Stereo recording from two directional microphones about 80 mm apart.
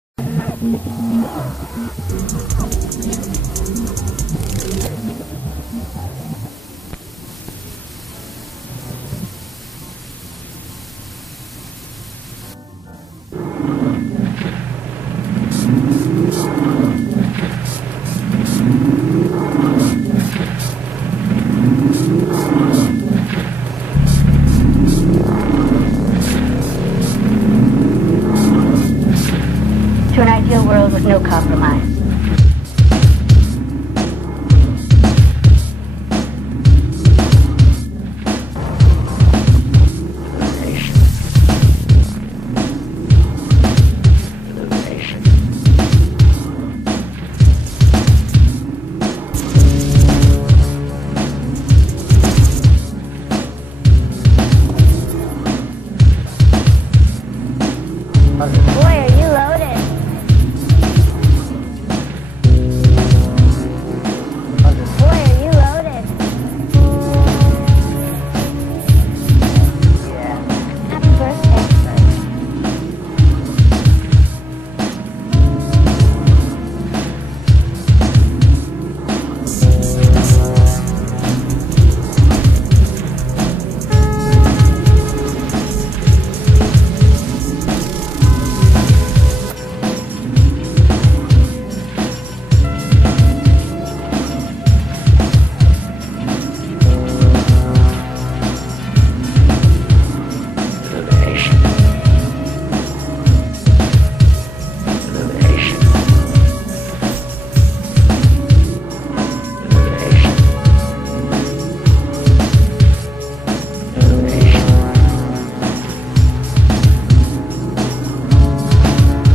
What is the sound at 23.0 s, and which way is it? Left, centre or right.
Thump, right.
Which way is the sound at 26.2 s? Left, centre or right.
Right.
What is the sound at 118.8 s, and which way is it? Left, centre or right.
Music, centre.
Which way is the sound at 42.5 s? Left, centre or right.
Right.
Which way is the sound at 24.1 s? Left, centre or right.
Centre.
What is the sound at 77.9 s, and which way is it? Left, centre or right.
Music, right.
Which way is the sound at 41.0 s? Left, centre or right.
Centre.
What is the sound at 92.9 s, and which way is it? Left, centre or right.
Music, right.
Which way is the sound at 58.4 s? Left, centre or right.
Centre.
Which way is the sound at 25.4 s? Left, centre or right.
Right.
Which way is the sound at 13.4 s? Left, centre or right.
Right.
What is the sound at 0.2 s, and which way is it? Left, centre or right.
Music, centre.